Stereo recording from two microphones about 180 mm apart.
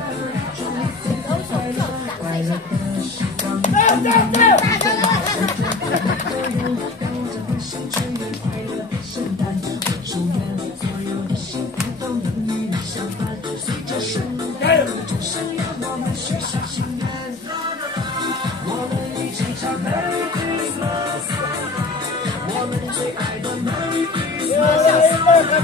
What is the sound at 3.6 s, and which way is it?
Speech, 45° left (ahead or behind).